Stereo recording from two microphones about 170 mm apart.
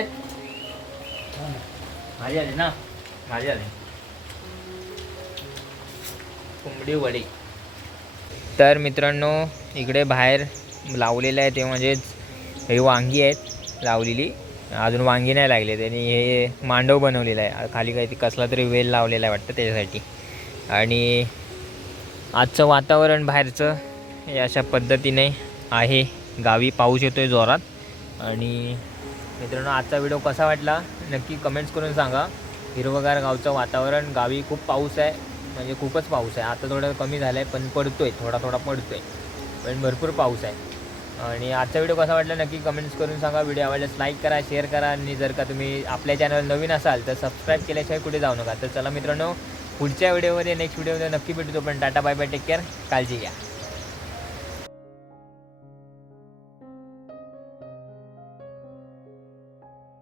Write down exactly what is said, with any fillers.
મારી ના મારી कोंबडी वडी. तर मित्रांनो इकडे बाहेर लावलेलं आहे ते म्हणजेच हे वांगी आहेत लावलेली, अजून वांगी नाही लागले. त्यांनी हे मांडव बनवलेलं आहे, खाली काही कसला तरी वेल लावलेला आहे वाटतं त्याच्यासाठी. आणि आजचं वातावरण बाहेरचं हे अशा पद्धतीने आहे. गावी पाऊस येतो आहे जोरात. आणि मित्रांनो आजचा व्हिडिओ कसा वाटला नक्की कमेंट्स करून सांगा. हिरवगार गावचं वातावरण, गावी खूप पाऊस आहे, म्हणजे खूपच पाऊस आहे. आता थोडं कमी झालं आहे पण पडतो आहे, थोडा थोडा पडतो आहे, पण भरपूर पाऊस आहे. आणि आजचा व्हिडिओ कसा वाटला नक्की कमेंट्स करून सांगा. व्हिडिओ आवडल्यास लाईक करा, शेअर करा. आणि जर का तुम्ही आपल्या चॅनल नवीन असाल तर सबस्क्राईब केल्याशिवाय कुठे जाऊ नका. तर चला मित्रांनो पुढच्या व्हिडिओमध्ये नेक्स्ट व्हिडिओमध्ये नक्की भेटतो. पण tata bye bye, take care, काळजी घ्या.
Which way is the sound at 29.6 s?
Centre (ahead or behind).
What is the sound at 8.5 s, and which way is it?
A man's voice, 10° left (ahead or behind).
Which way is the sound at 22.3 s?
25° left (ahead or behind).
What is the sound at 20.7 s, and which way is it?
Speech, 5° left (ahead or behind).